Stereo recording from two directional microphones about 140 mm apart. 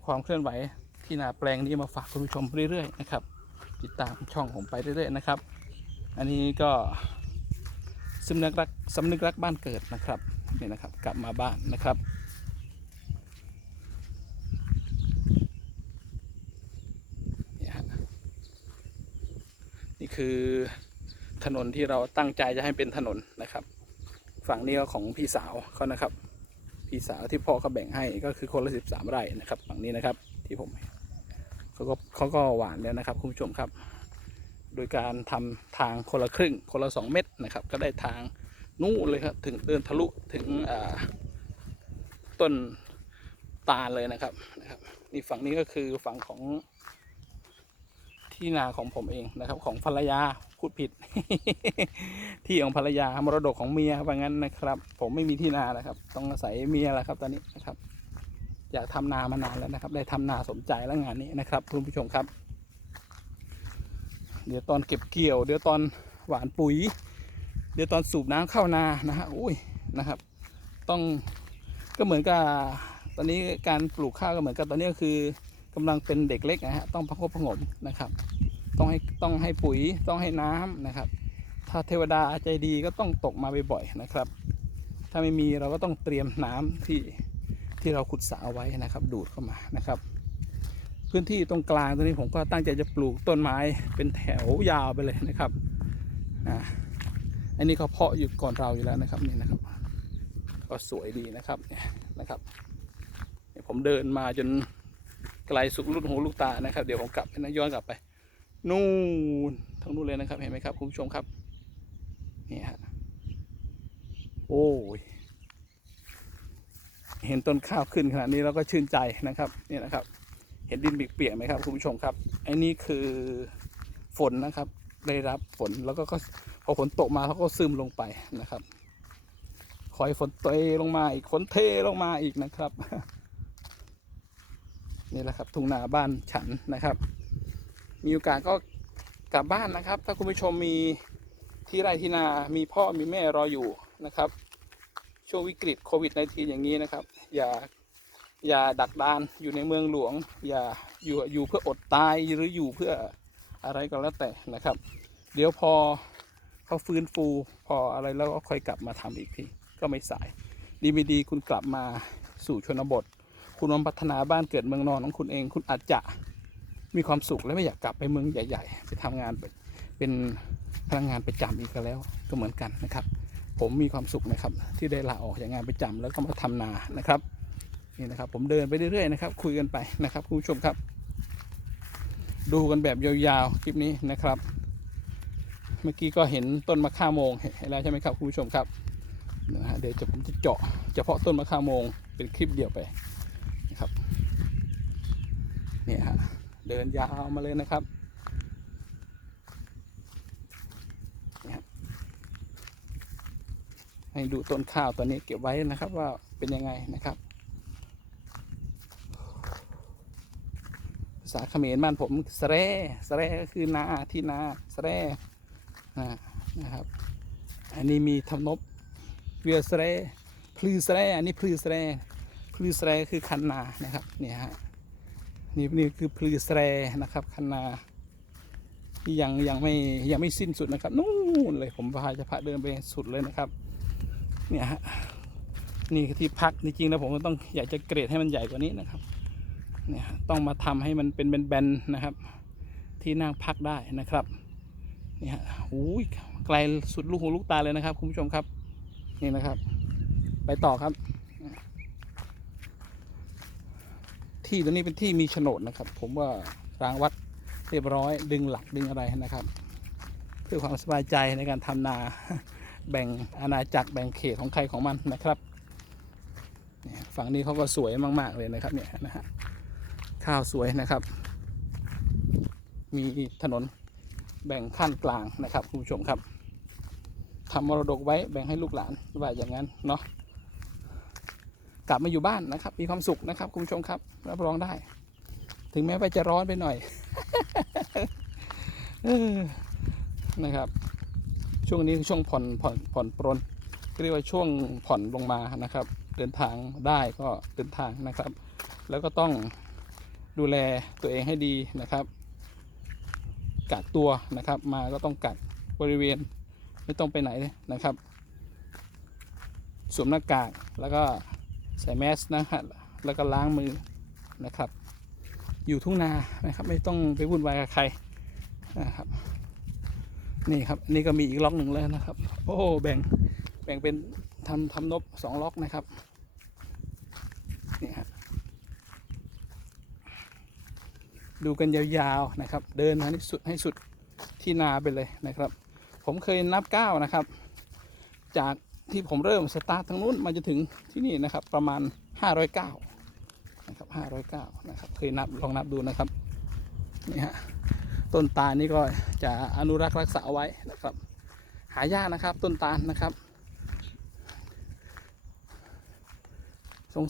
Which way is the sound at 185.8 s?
30° left (ahead or behind).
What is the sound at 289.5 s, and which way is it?
Walk, 25° left (ahead or behind).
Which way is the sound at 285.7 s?
30° left (ahead or behind).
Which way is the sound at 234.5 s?
15° left (ahead or behind).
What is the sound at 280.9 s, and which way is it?
Walk, 25° left (ahead or behind).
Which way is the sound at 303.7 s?
30° left (ahead or behind).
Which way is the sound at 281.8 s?
25° left (ahead or behind).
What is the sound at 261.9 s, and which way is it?
Speech, 20° left (ahead or behind).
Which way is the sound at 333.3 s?
25° left (ahead or behind).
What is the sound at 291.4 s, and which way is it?
Speech, 30° left (ahead or behind).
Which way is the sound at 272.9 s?
25° left (ahead or behind).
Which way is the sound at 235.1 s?
25° left (ahead or behind).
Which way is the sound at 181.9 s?
25° left (ahead or behind).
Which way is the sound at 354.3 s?
25° left (ahead or behind).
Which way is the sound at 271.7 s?
15° left (ahead or behind).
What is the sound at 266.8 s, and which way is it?
Speech, 25° left (ahead or behind).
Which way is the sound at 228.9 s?
25° left (ahead or behind).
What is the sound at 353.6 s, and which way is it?
Livestock, 20° left (ahead or behind).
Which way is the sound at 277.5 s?
30° left (ahead or behind).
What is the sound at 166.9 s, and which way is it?
Speech, 25° left (ahead or behind).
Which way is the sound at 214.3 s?
25° left (ahead or behind).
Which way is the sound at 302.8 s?
20° left (ahead or behind).